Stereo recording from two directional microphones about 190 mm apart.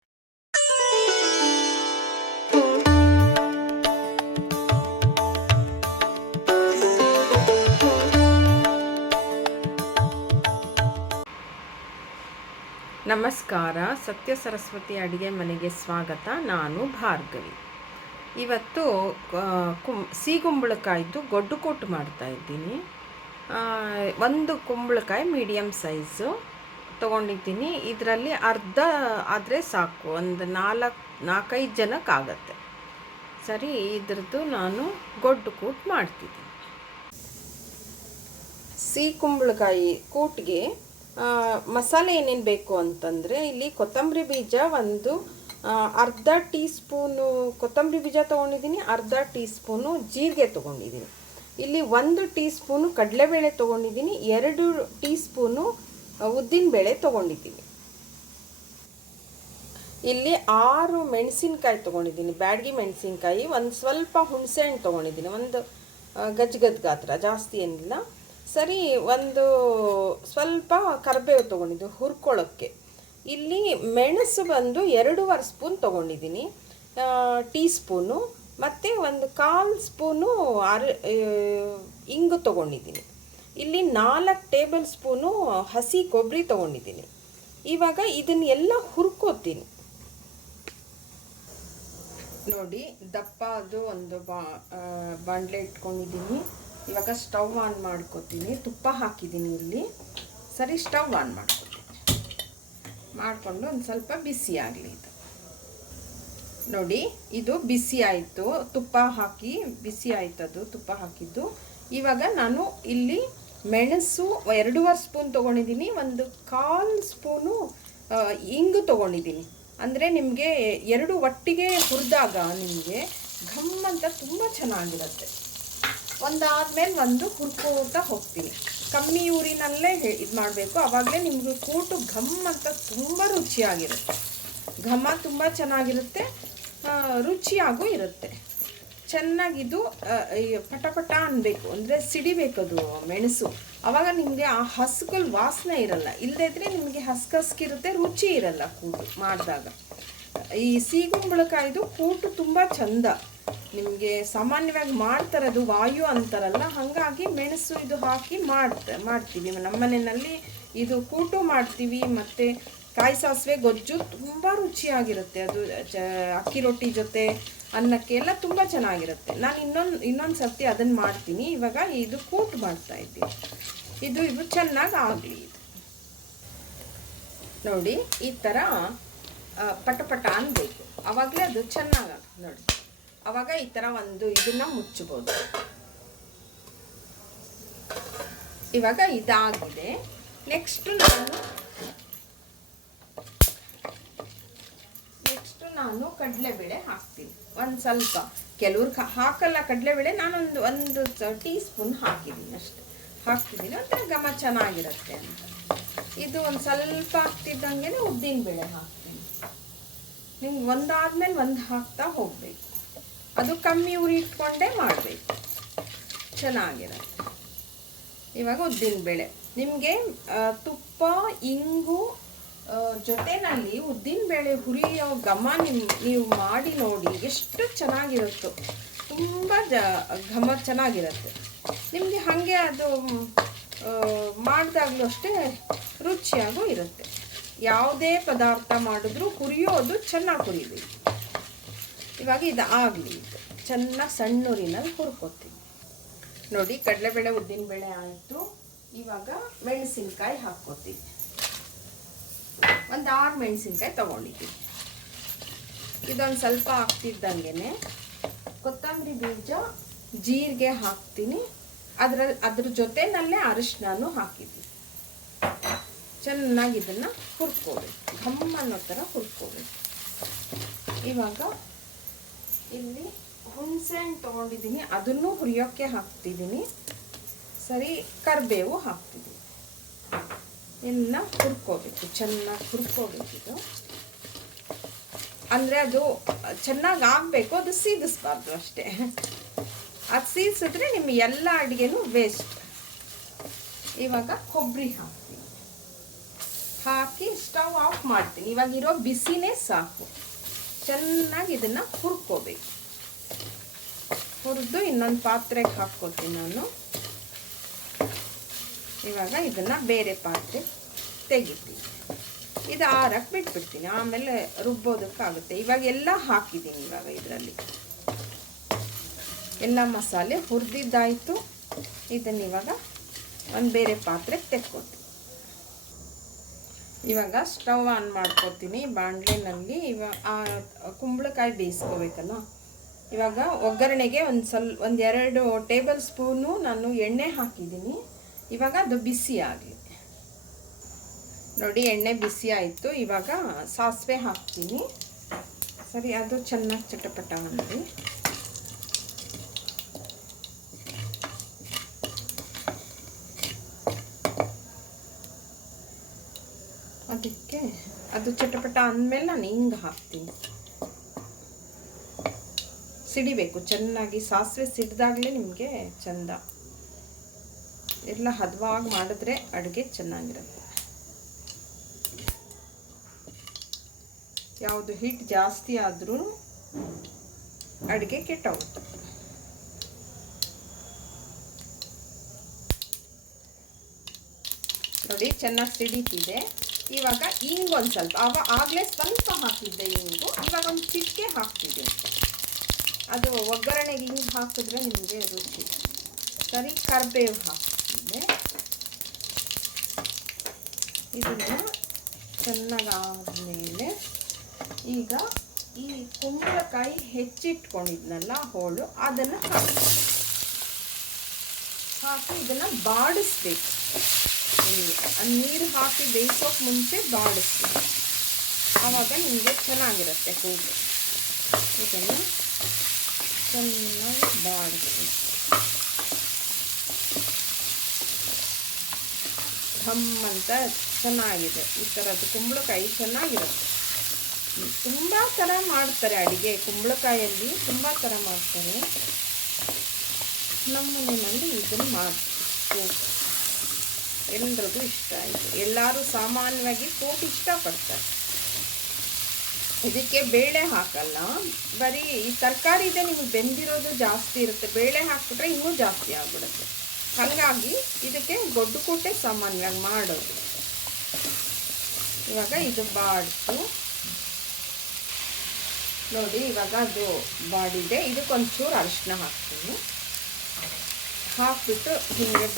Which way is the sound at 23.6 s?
10° right (ahead or behind).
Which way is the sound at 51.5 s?
20° right (ahead or behind).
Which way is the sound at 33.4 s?
10° right (ahead or behind).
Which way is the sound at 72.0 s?
20° right (ahead or behind).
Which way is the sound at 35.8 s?
5° right (ahead or behind).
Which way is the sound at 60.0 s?
20° right (ahead or behind).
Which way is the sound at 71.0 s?
20° right (ahead or behind).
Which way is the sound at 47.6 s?
20° right (ahead or behind).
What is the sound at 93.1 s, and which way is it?
A woman's voice, 50° right (ahead or behind).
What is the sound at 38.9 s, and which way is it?
A woman's voice, 15° right (ahead or behind).